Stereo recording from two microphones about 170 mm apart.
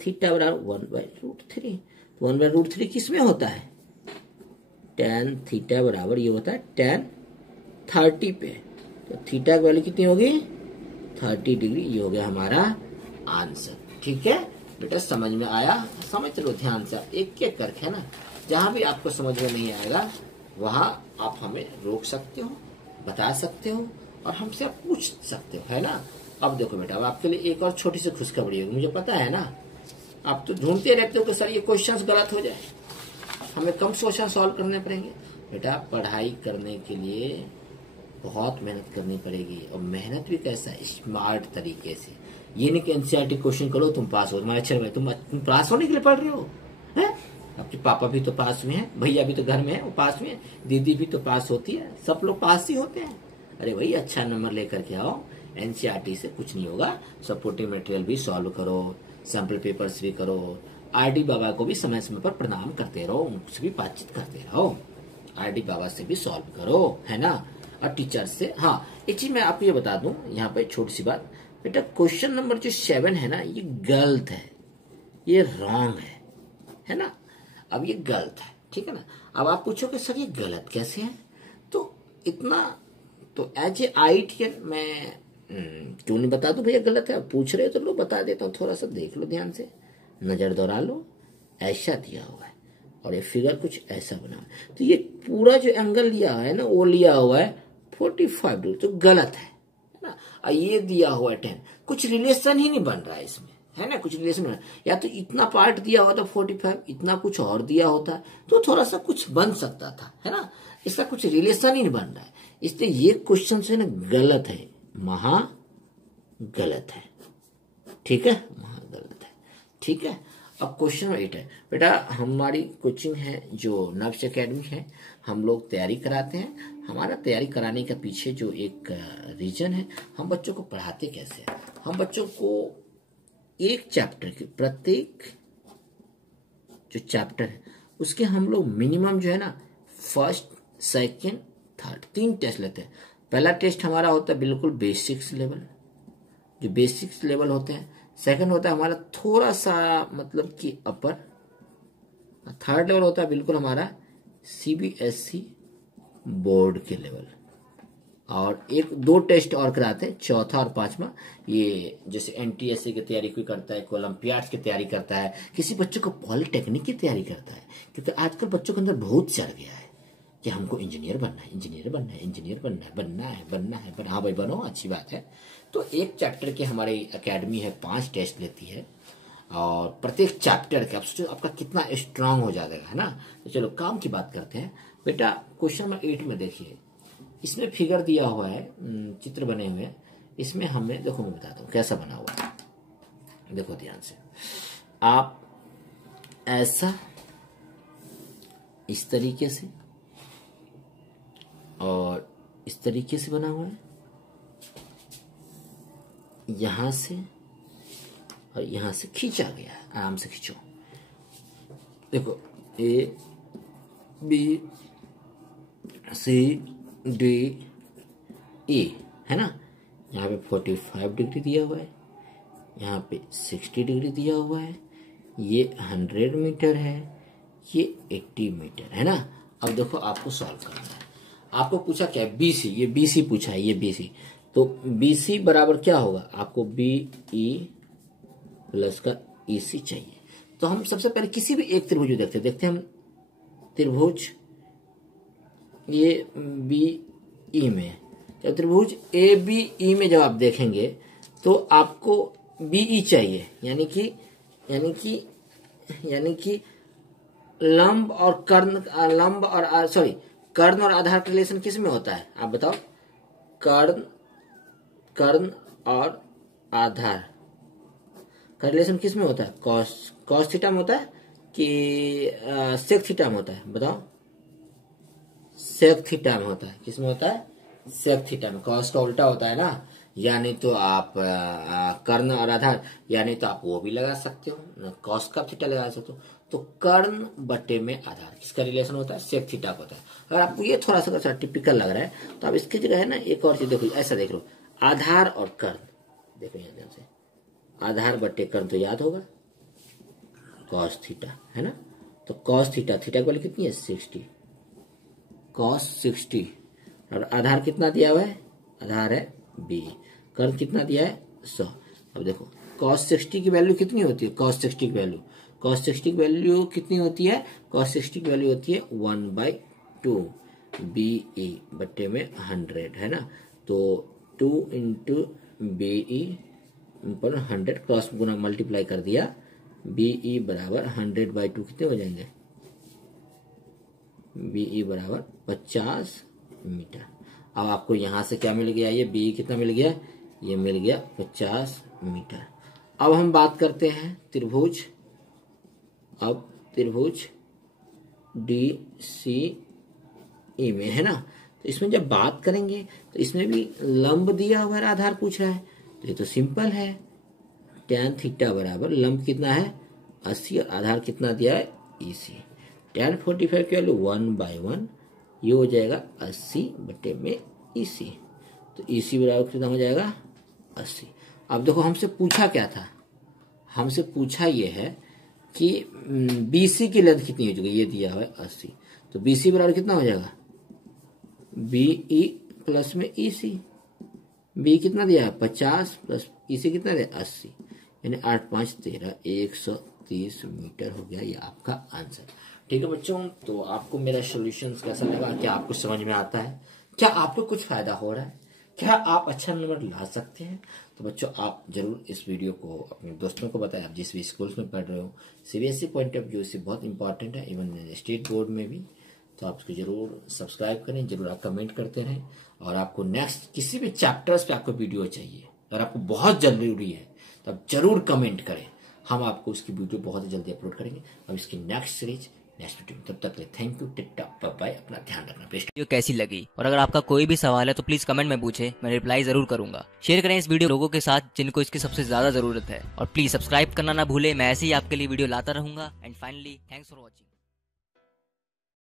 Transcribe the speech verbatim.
Theta बराबर one by root three. One by root three किस में होता है? टेन थीटा बराबर ये होता है टेन थर्टी पे। तो थीटा की वैल्यू कितनी होगी? Thirty degree. ये हो गया हमारा आंसर। ठीक है बेटा, समझ में आया? समझ लो ध्यान से, एक एक करके है ना। जहां भी आपको समझ में नहीं आएगा वहां आप हमें रोक सकते हो, बता सकते हो और हमसे आप पूछ सकते हो, है ना। अब देखो बेटा, अब आपके लिए एक और छोटी सी खुशखबरी होगी। मुझे पता है ना आप तो ढूंढते रहते हो कि सर ये क्वेश्चंस गलत हो जाए, हमें कम क्वेश्चन सॉल्व करने पड़ेंगे। बेटा पढ़ाई करने के लिए बहुत मेहनत करनी पड़ेगी, और मेहनत भी कैसा, स्मार्ट तरीके से। ये नहीं कि एनसीईआरटी क्वेश्चन करो तुम पास हो, तुम्हारे अच्छे तुम तुम पास होने के लिए पढ़ रहे हो हैं? आपके पापा भी तो पास हुए हैं, भैया भी तो घर में है वो पास हुए हैं, दीदी भी तो पास होती है, सब लोग पास ही होते हैं। अरे भाई अच्छा नंबर लेकर के आओ। एनसीईआरटी से कुछ नहीं होगा, सपोर्टिव मटेरियल भी सॉल्व करो, सैंपल पेपर्स भी करो, आरडी बाबा को भी समय समय पर प्रणाम करते रहो, उनसे भी बातचीत करते रहो, आरडी बाबा से भी सॉल्व करो, है ना। और टीचर से, हाँ एक चीज मैं आपको ये बता दूं यहाँ पे छोटी सी बात बेटा, क्वेश्चन नंबर जो सेवन है ना ये गलत है, ये रॉन्ग है, है ना। अब ये गलत है, ठीक है ना। अब आप पूछोगे सर ये गलत कैसे है, तो इतना तो एज ए आईटीएन मैं क्यों नहीं बता दूं भैया गलत है। पूछ रहे हो तो लो बता देता हूँ, थोड़ा सा देख लो ध्यान से, नजर दौड़ा लो। ऐसा दिया हुआ है और ये फिगर कुछ ऐसा बना है, तो ये पूरा जो एंगल लिया है ना वो लिया हुआ है फोर्टी फाइव डिग्री, तो गलत है ना। और ये दिया हुआ है टेन, कुछ रिलेशन ही नहीं बन रहा है इसमें, है ना, कुछ रिलेशन बन, या तो इतना पार्ट दिया हुआ था फोर्टी फाइव, इतना कुछ और दिया होता तो थोड़ा सा कुछ बन सकता था, है ना। इसका कुछ रिलेशन ही नहीं बन रहा है, इसलिए ये क्वेश्चन से ना गलत है, महा गलत है, ठीक है, महा गलत है, ठीक है। अब क्वेश्चन एट है बेटा, हमारी कोचिंग है जो नव्स एकेडमी है, हम लोग तैयारी कराते हैं। हमारा तैयारी कराने के पीछे जो एक रीजन है, हम बच्चों को पढ़ाते कैसे हैं, हम बच्चों को एक चैप्टर के प्रत्येक जो चैप्टर है उसके हम लोग मिनिमम जो है ना फर्स्ट सेकेंड थर्ड तीन टेस्ट लेते हैं। पहला टेस्ट हमारा होता है बिल्कुल बेसिक्स लेवल, जो बेसिक्स लेवल होते हैं। सेकंड होता है हमारा थोड़ा सा मतलब कि अपर। थर्ड लेवल होता है बिल्कुल हमारा सीबीएसई बोर्ड के लेवल। और एक दो टेस्ट और कराते हैं, चौथा और पांचवा, ये जैसे एनटीएससी की तैयारी कोई करता है, कोई ओलंपियाड्स की तैयारी करता है, किसी बच्चे को पॉलिटेक्निक की तैयारी करता है, क्योंकि आजकल बच्चों के अंदर बहुत चढ़ गया है कि हमको इंजीनियर बनना है, इंजीनियर बनना है, इंजीनियर बनना है, बनना है, बनना है, बनना। हाँ भाई बनो, अच्छी बात है। तो एक चैप्टर के हमारी एकेडमी है, पांच टेस्ट लेती है और प्रत्येक चैप्टर के आप सोचो आपका कितना स्ट्रांग हो जाएगा, है ना। तो चलो काम की बात करते हैं बेटा। क्वेश्चन नंबर एट में देखिए, इसमें फिगर दिया हुआ है, चित्र बने हुए हैं। इसमें हमें देखो, मैं बताता हूँ कैसा बना हुआ है, देखो ध्यान से। आप ऐसा इस तरीके से और इस तरीके से बना हुआ है, यहां से और यहां से खींचा गया है, आराम से खींचो। देखो A B C D E, है ना। यहाँ पे फोर्टी फाइव डिग्री दिया हुआ है, यहाँ पे सिक्सटी डिग्री दिया हुआ है, ये हंड्रेड मीटर है, ये एट्टी मीटर है ना। अब देखो आपको सॉल्व करना है। आपको पूछा क्या है, बीसी, ये बीसी पूछा है, ये बीसी। तो बीसी बराबर क्या होगा आपको, बी ई प्लस का ई सी चाहिए। तो हम सबसे पहले किसी भी एक त्रिभुज देखते हैं देखते हैं हम त्रिभुज ए बी ई में, जब त्रिभुज ए बी ई में जब आप देखेंगे तो आपको बी ई चाहिए, यानी कि यानी कि यानी कि लंब और कर्ण, लंब और सॉरी कर्ण और आधार का रिलेशन किस में होता है आप बताओ? कर्ण कर्ण और आधार का रिलेशन किस में होता है? कॉस कॉस थीटा में होता है कि सेक थीटा में होता है? बताओ। सेक थीटा में होता है। किस में होता है? सेक थीटा में। कॉस का उल्टा होता है ना, यानी तो आप कर्ण और आधार, यानी तो आप वो भी लगा सकते हो, कॉस का थीटा लगा सकते हो। तो कर्ण बटे में आधार किसका रिलेशन होता है? सेक थीटा का होता है। अगर आपको ये थोड़ा सा, सा टिपिकल लग रहा है तो आप इसकी जगह है ना एक और चीज देखो, ऐसा देख लो, आधार और कर्ण, देखो यहाँ ध्यान से, आधार बटे कर्ण तो याद होगा कॉस थीटा है ना, तो कॉस थीटा, थीटा की वैल्यू कितनी है? सिक्सटी, कॉस सिक्सटी, और आधार कितना दिया हुआ है? आधार है बी, कर्ण कितना दिया है? सौ। अब देखो कॉस सिक्सटी की वैल्यू कितनी होती है? कॉस सिक्सटी की वैल्यू कॉस सिक्सटी की वैल्यू कितनी होती है? कॉस सिक्सटी की वैल्यू होती है one by to B E बट्टे में हंड्रेड है ना, तो टू इंटू बी ई पर हंड्रेड, क्रॉस गुना मल्टीप्लाई कर दिया, बी ई बराबर हंड्रेड बाई टू कितने हो जाएंगे? बी ई बराबर पचास मीटर। अब आपको यहां से क्या मिल गया? ये बी कितना मिल गया? ये मिल गया पचास मीटर। अब हम बात करते हैं त्रिभुज, अब त्रिभुज डी सी ई में है ना, तो इसमें जब बात करेंगे तो इसमें भी लंब दिया हुआ है, आधार पूछ रहा है, तो ये तो सिंपल है, टैन थीटा बराबर लंब कितना है? अस्सी, और आधार कितना दिया है? ई सी। टैन फोर्टी फाइव की वैल्यू वन बाई वन, ये हो जाएगा अस्सी बटे में ई सी, तो ई सी बराबर कितना हो जाएगा? अस्सी। अब देखो हमसे पूछा क्या था? हमसे पूछा ये है कि बीसी की लेंथ कितनी हो जाएगी, ये दिया हुआ है अस्सी, तो बीसी बराबर कितना हो जाएगा? बीई प्लस में ईसी, बी कितना दिया है? पचास प्लस ईसी कितना दिया? अस्सी, यानी आठ पांच तेरह, एक सौ तीस मीटर हो गया ये आपका आंसर। ठीक है बच्चों, तो आपको मेरा सॉल्यूशन कैसा लगा? क्या आपको समझ में आता है? क्या आपको कुछ फायदा हो रहा है? क्या आप अच्छा नंबर ला सकते हैं? तो बच्चों आप जरूर इस वीडियो को अपने दोस्तों को बताएं। आप जिस भी स्कूल में पढ़ रहे हो, सीबीएसई पॉइंट ऑफ व्यू से बहुत इंपॉर्टेंट है, इवन स्टेट बोर्ड में भी, तो आप इसको जरूर सब्सक्राइब करें, जरूर आप कमेंट करते रहें। और आपको नेक्स्ट किसी भी चैप्टर्स पे आपको वीडियो चाहिए, अगर आपको बहुत जरूरी है तो आप जरूर कमेंट करें, हम आपको उसकी वीडियो बहुत ही जल्दी अपलोड करेंगे। अब इसकी नेक्स्ट सीरीज नेक्स्ट वीडियो, तब तक ले thank you, tick tock, bye bye, अपना ध्यान रखना। वीडियो कैसी लगी और अगर आपका कोई भी सवाल है तो प्लीज कमेंट में पूछें, मैं रिप्लाई जरूर करूंगा। शेयर करें इस वीडियो लोगों के साथ जिनको इसकी सबसे ज्यादा जरूरत है, और प्लीज सब्सक्राइब करना ना भूले। मैं ऐसे ही आपके लिए वीडियो लाता रहूंगा। And finally thanks for watching.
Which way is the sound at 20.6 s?
40° left (ahead or behind).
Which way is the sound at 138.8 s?
65° left (ahead or behind).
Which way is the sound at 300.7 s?
50° left (ahead or behind).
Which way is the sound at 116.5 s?
45° left (ahead or behind).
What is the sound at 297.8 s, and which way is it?
Speech, 50° left (ahead or behind).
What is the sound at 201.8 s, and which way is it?
Speech, 45° left (ahead or behind).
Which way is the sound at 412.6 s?
45° left (ahead or behind).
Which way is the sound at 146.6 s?
65° left (ahead or behind).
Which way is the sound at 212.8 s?
55° left (ahead or behind).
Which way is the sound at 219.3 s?
50° left (ahead or behind).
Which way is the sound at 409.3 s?
45° left (ahead or behind).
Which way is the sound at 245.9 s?
50° left (ahead or behind).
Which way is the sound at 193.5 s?
55° left (ahead or behind).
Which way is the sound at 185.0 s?
65° left (ahead or behind).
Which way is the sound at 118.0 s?
45° left (ahead or behind).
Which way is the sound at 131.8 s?
50° left (ahead or behind).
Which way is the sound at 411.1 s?
30° left (ahead or behind).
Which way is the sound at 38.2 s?
50° left (ahead or behind).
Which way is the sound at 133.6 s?
65° left (ahead or behind).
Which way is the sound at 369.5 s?
50° left (ahead or behind).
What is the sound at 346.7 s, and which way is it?
Speech, 55° left (ahead or behind).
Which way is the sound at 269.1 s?
50° left (ahead or behind).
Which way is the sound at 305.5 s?
60° left (ahead or behind).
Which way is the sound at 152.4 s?
60° left (ahead or behind).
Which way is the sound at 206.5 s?
50° left (ahead or behind).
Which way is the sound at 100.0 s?
40° left (ahead or behind).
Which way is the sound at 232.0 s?
35° left (ahead or behind).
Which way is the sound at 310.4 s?
55° left (ahead or behind).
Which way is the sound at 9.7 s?
50° left (ahead or behind).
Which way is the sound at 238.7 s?
45° left (ahead or behind).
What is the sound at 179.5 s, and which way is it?
Speech, 40° left (ahead or behind).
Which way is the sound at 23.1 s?
55° left (ahead or behind).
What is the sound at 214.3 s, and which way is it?
Speech, 55° left (ahead or behind).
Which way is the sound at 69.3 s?
60° left (ahead or behind).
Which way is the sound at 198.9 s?
55° left (ahead or behind).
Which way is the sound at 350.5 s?
50° left (ahead or behind).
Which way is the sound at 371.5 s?
55° left (ahead or behind).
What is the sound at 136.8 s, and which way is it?
Speech, 65° left (ahead or behind).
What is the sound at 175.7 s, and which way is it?
Speech, 35° left (ahead or behind).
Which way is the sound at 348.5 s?
50° left (ahead or behind).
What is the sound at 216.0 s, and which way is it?
Speech, 55° left (ahead or behind).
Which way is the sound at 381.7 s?
55° left (ahead or behind).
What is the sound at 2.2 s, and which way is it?
Speech, 55° left (ahead or behind).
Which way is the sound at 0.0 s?
55° left (ahead or behind).